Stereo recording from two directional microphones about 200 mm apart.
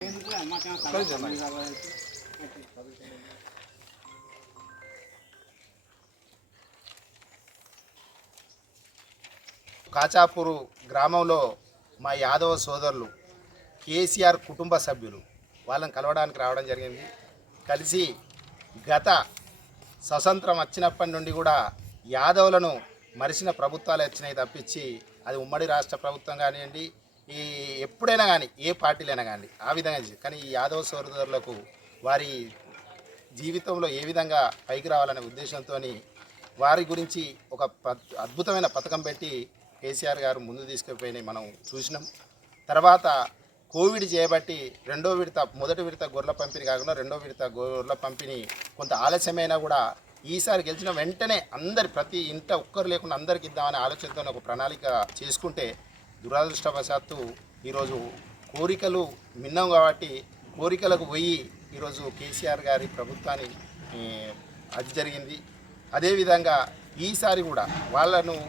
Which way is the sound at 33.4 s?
5° right (ahead or behind).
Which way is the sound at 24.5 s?
25° right (ahead or behind).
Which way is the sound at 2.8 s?
45° left (ahead or behind).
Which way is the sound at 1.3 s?
45° left (ahead or behind).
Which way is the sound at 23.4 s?
5° right (ahead or behind).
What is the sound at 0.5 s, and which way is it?
Speech, 30° left (ahead or behind).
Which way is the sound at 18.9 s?
Centre (ahead or behind).